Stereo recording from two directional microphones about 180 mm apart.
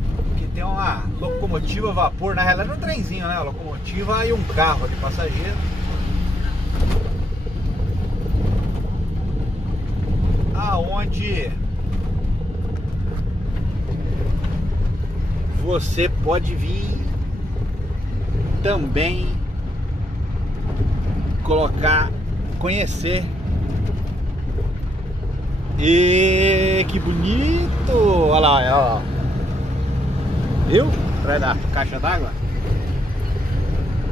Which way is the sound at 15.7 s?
40° right (ahead or behind).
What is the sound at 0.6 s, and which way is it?
Speech, 15° right (ahead or behind).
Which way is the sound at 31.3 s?
30° right (ahead or behind).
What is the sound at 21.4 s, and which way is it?
Speech, 35° right (ahead or behind).